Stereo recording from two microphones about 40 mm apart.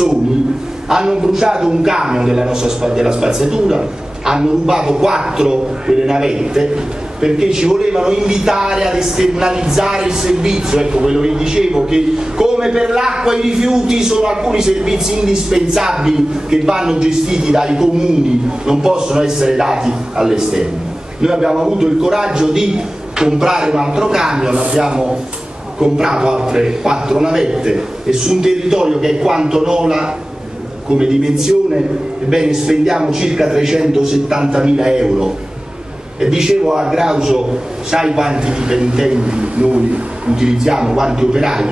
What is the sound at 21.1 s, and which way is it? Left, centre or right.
A man's voice, centre.